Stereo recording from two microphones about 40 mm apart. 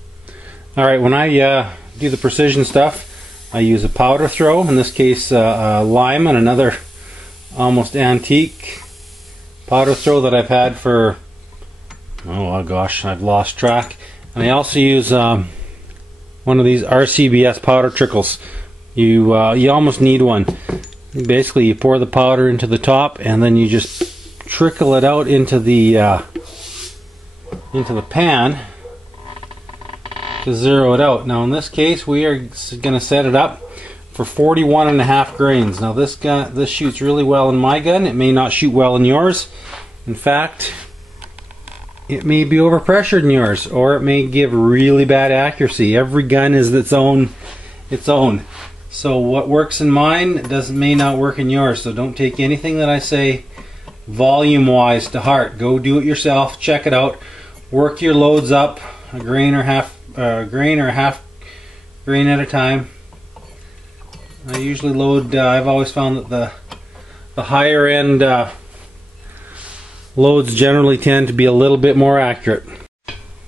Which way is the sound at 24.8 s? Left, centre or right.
Right.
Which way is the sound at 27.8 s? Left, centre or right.
Right.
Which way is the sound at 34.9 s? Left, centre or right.
Centre.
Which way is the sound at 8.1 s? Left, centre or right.
Right.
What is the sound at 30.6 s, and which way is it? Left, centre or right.
Speech, centre.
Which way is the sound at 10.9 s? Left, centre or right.
Right.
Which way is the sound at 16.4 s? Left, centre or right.
Right.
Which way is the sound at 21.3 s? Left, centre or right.
Right.